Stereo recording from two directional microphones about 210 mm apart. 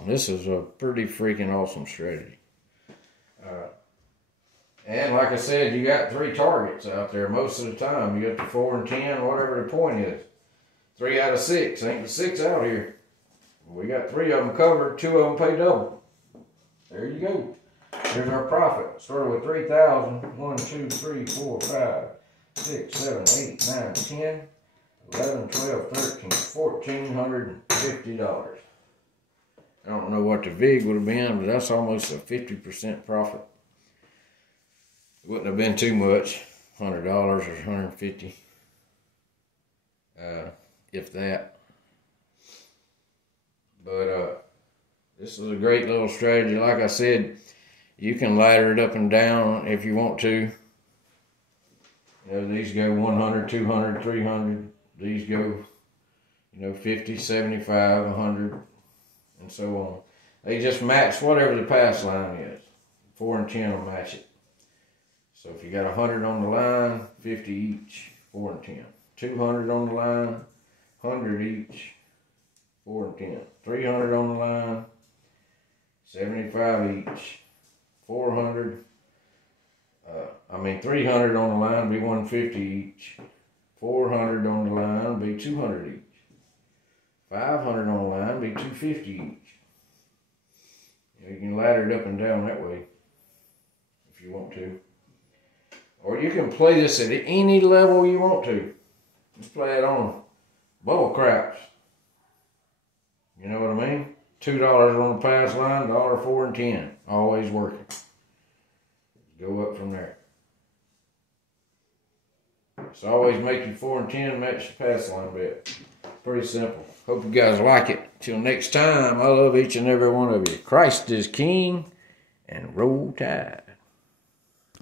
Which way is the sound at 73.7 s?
35° left (ahead or behind).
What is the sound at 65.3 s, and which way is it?
Speech, 40° left (ahead or behind).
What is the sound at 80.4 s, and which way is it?
Speech, 40° left (ahead or behind).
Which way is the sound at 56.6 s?
45° left (ahead or behind).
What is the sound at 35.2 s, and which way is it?
Speech, 55° left (ahead or behind).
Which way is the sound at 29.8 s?
50° left (ahead or behind).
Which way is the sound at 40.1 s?
55° left (ahead or behind).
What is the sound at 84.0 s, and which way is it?
Speech, 40° left (ahead or behind).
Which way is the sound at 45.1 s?
55° left (ahead or behind).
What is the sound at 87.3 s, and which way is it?
Speech, 40° left (ahead or behind).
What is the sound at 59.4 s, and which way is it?
Speech, 40° left (ahead or behind).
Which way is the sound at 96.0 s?
45° left (ahead or behind).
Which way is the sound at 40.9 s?
45° left (ahead or behind).